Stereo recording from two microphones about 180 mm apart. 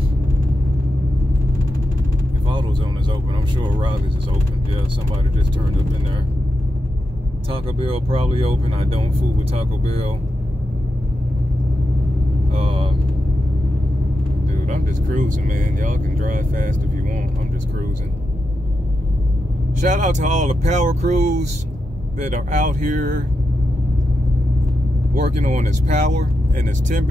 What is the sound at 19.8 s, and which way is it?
Speech, 45° right (ahead or behind).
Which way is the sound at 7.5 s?
30° right (ahead or behind).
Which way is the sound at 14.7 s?
45° right (ahead or behind).